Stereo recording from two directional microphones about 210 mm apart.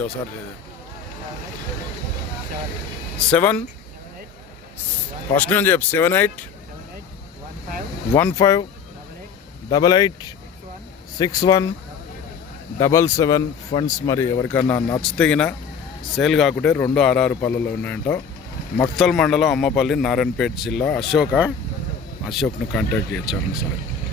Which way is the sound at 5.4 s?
10° left (ahead or behind).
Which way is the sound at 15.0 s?
5° left (ahead or behind).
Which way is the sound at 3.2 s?
5° left (ahead or behind).